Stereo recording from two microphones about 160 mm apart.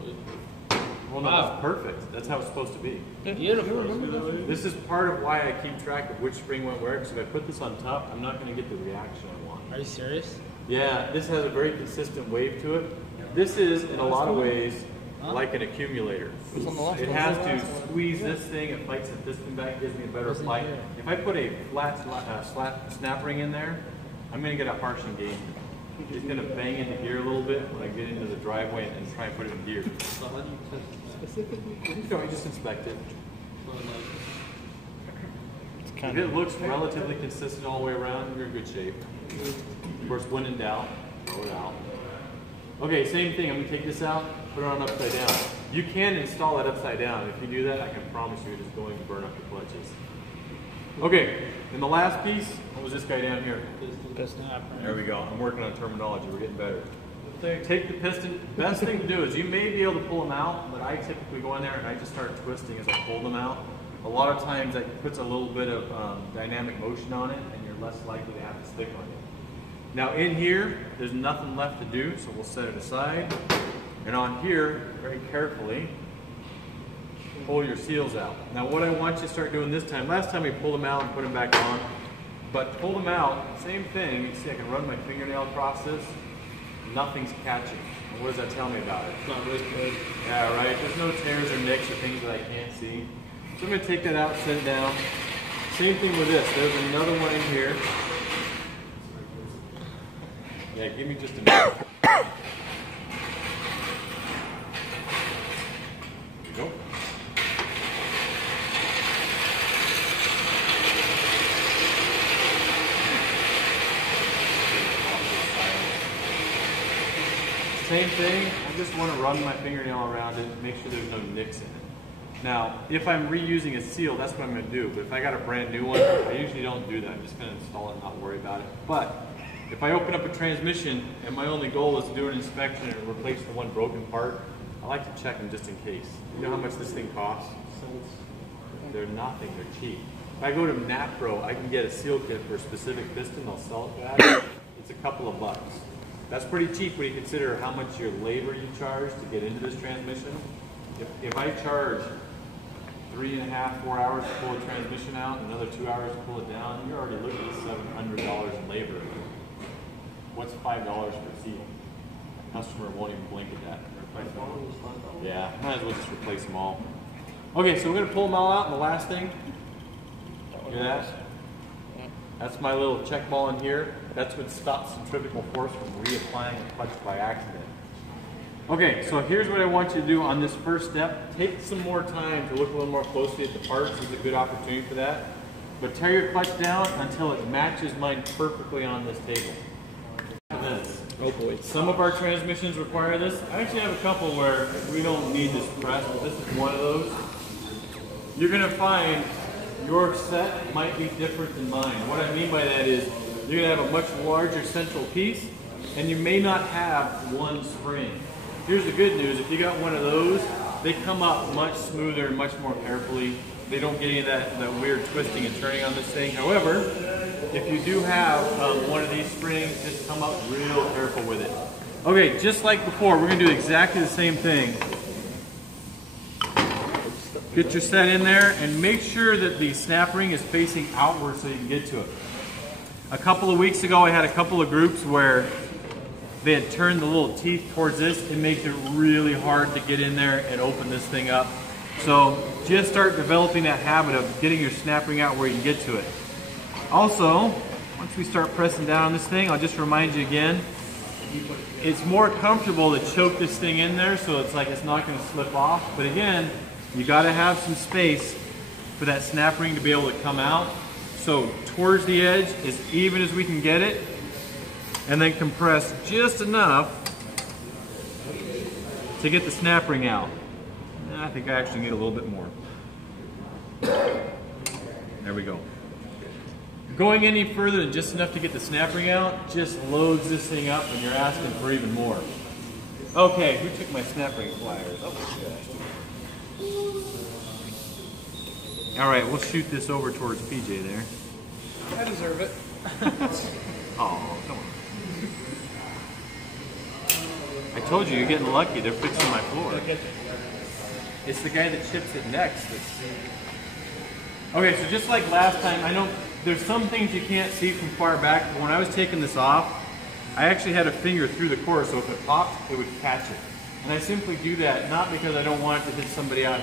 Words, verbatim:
Well, no, wow. That's perfect. That's how it's supposed to be. Beautiful. This is part of why I keep track of which spring went where, because if I put this on top, I'm not going to get the reaction I want. Are you serious? Yeah, this has a very consistent wave to it. This is, in a lot of ways, huh? like an accumulator. It has to squeeze this thing, it fights the piston back, gives me a better flight. If I put a flat uh, slap, snap ring in there, I'm going to get a harsh engagement. It's going to bang into gear a little bit when I get into the driveway and, and try and put it in gear. So how do you test specifically? No, you just inspect it. If it looks relatively consistent all the way around, you're in good shape. Of course, when in doubt, throw it out. Okay, same thing. I'm going to take this out, put it on upside down. You can install it upside down. If you do that, I can promise you it is going to burn up your clutches. Okay, and the last piece, what was this guy down here? Piston. There we go. I'm working on terminology. We're getting better. Take the piston. Best thing to do is you may be able to pull them out, but I typically go in there and I just start twisting as I pull them out. A lot of times that puts a little bit of um, dynamic motion on it, and you're less likely to have to stick on it. Now in here, there's nothing left to do, so we'll set it aside. And on here, very carefully, pull your seals out. Now what I want you to start doing this time, last time we pulled them out and put them back on, but pull them out, same thing. You can see I can run my fingernail across this, nothing's catching. And what does that tell me about it? It's not really good. Yeah, right, there's no tears or nicks or things that I can't see. So I'm going to take that out, set it down. Same thing with this, there's another one in here. Yeah, give me just a minute. There you go. Same thing, I just want to run my fingernail around it and make sure there's no nicks in it. Now, if I'm reusing a seal, that's what I'm going to do. But if I got a brand new one, I usually don't do that. I'm just going to install it and not worry about it. But if I open up a transmission and my only goal is to do an inspection and replace the one broken part, I like to check them just in case. You know how much this thing costs? They're nothing, they're cheap. If I go to NAPRO, I can get a seal kit for a specific piston, they'll sell it back. It's a couple of bucks. That's pretty cheap when you consider how much your labor you charge to get into this transmission. If, if I charge three and a half, four hours to pull a transmission out, and another two hours to pull it down, you're already looking at seven hundred dollars in labor. What's five dollars per seal? A customer won't even blink at that. Yeah, might as well just replace them all. Okay, so we're gonna pull them all out, and the last thing, look at that. That's my little check ball in here. That's what stops centrifugal force from reapplying a clutch by accident. Okay, so here's what I want you to do on this first step. Take some more time to look a little more closely at the parts. This is a good opportunity for that. But tear your clutch down until it matches mine perfectly on this table. This. Oh boy. Some of our transmissions require this. I actually have a couple where we don't need this press, but this is one of those. You're going to find your set might be different than mine. What I mean by that is you're going to have a much larger central piece, and you may not have one spring. Here's the good news, if you got one of those, they come up much smoother and much more carefully. They don't get any of that, that weird twisting and turning on this thing. However, if you do have um, one of these springs, just come up real careful with it. Okay, just like before, we're going to do exactly the same thing. Get your set in there and make sure that the snap ring is facing outward so you can get to it. A couple of weeks ago, I had a couple of groups where they had turned the little teeth towards this. It makes it really hard to get in there and open this thing up. So just start developing that habit of getting your snap ring out where you can get to it. Also, once we start pressing down on this thing, I'll just remind you again, it's more comfortable to choke this thing in there so it's like it's not going to slip off. But again, you got to have some space for that snap ring to be able to come out. So towards the edge, as even as we can get it, and then compress just enough to get the snap ring out. I think I actually need a little bit more. There we go. Going any further than just enough to get the snap ring out just loads this thing up and you're asking for even more. Okay, who took my snap ring pliers? Oh, all right, we'll shoot this over towards P J there. I deserve it. Oh, come on. I told you, you're getting lucky. They're fixing my floor. It's the guy that chips it next. Okay, so just like last time, I know there's some things you can't see from far back, but when I was taking this off, I actually had a finger through the core, so if it popped, it would catch it. And I simply do that not because I don't want it to hit somebody out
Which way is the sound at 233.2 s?
10° left (ahead or behind).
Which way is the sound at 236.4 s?
5° left (ahead or behind).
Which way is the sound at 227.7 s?
10° left (ahead or behind).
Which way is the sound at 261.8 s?
15° left (ahead or behind).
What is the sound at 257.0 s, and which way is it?
Speech, 5° left (ahead or behind).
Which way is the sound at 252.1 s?
15° left (ahead or behind).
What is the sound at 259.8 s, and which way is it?
Speech, 20° left (ahead or behind).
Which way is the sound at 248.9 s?
10° left (ahead or behind).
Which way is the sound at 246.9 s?
10° left (ahead or behind).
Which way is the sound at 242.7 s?
5° left (ahead or behind).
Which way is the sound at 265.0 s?
10° left (ahead or behind).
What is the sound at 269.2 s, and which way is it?
Speech, 15° left (ahead or behind).